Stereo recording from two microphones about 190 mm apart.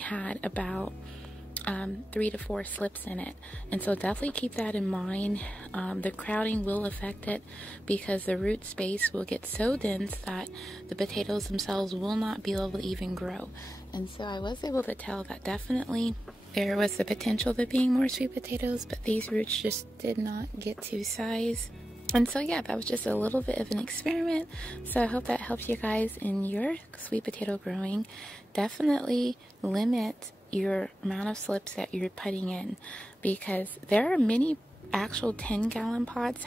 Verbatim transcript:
had about um, three to four slips in it. And so definitely keep that in mind. Um, the crowding will affect it because the root space will get so dense that the potatoes themselves will not be able to even grow. And so I was able to tell that definitely there was the potential of it being more sweet potatoes, but these roots just did not get to size. And so yeah, that was just a little bit of an experiment. So I hope that helps you guys in your sweet potato growing. Definitely limit your amount of slips that you're putting in, because there are many actual ten gallon pots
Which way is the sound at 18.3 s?
10° right (ahead or behind).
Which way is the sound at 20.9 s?
Centre (ahead or behind).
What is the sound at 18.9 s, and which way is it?
Speech, 5° left (ahead or behind).